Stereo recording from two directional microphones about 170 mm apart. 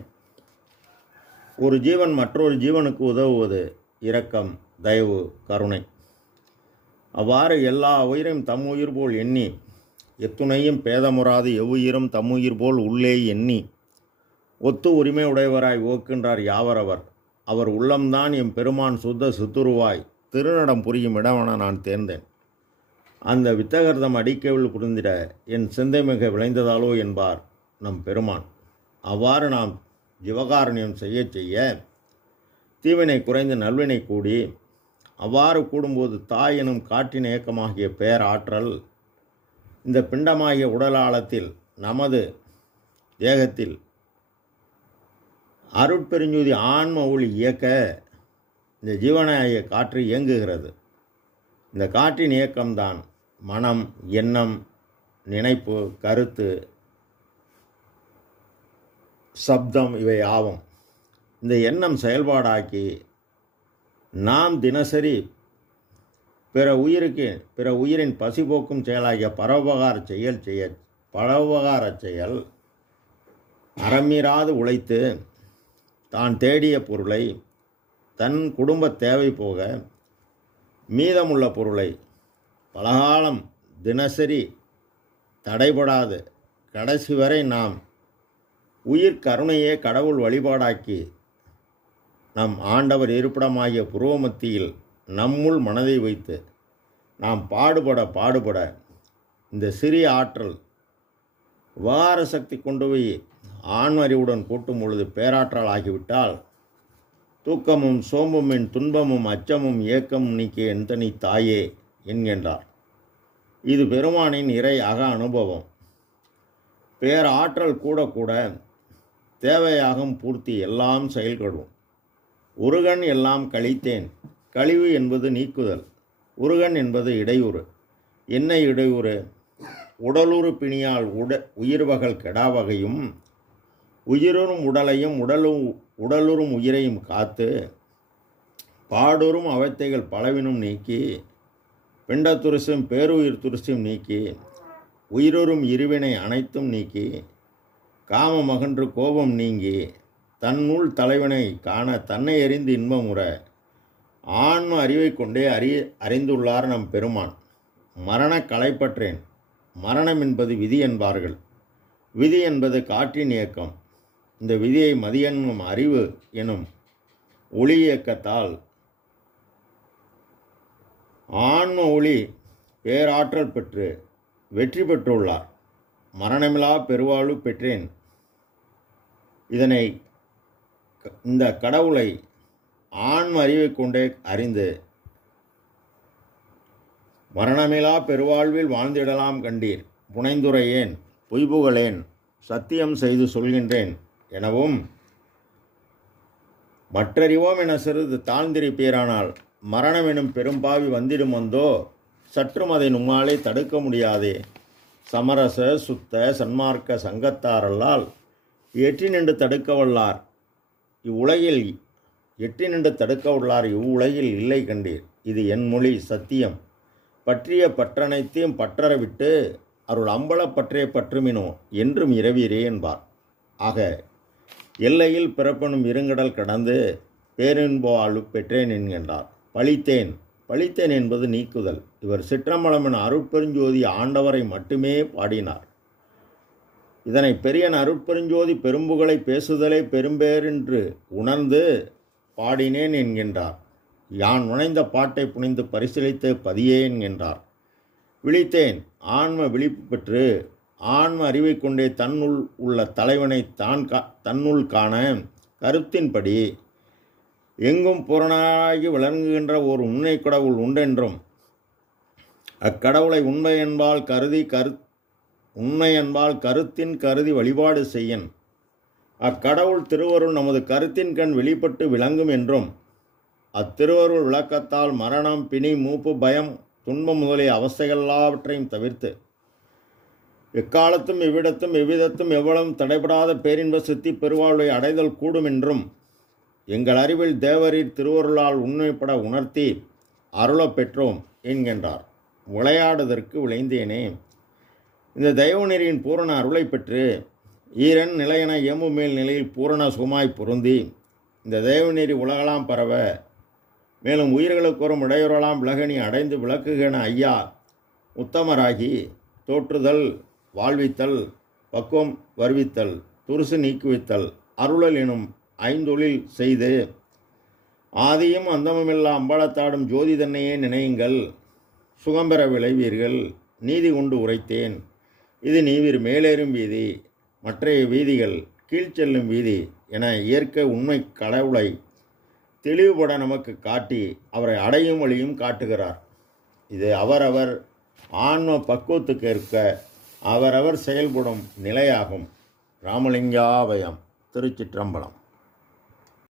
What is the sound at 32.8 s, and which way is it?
Speech, 60° right (ahead or behind).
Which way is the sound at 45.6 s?
55° right (ahead or behind).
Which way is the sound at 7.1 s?
60° right (ahead or behind).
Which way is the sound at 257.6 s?
50° right (ahead or behind).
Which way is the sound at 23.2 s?
60° right (ahead or behind).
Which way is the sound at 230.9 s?
45° right (ahead or behind).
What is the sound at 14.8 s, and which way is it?
A man's voice, 60° right (ahead or behind).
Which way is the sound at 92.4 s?
50° right (ahead or behind).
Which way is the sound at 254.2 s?
50° right (ahead or behind).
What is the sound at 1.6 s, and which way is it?
A man's voice, 55° right (ahead or behind).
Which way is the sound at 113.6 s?
50° right (ahead or behind).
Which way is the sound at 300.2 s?
50° right (ahead or behind).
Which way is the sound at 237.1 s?
45° right (ahead or behind).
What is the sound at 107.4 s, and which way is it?
A man's voice, 55° right (ahead or behind).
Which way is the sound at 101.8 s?
55° right (ahead or behind).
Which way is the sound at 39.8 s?
55° right (ahead or behind).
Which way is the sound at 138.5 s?
55° right (ahead or behind).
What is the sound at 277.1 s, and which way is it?
Speech, 45° right (ahead or behind).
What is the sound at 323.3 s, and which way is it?
A man's voice, 50° right (ahead or behind).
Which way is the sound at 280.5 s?
50° right (ahead or behind).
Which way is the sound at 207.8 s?
50° right (ahead or behind).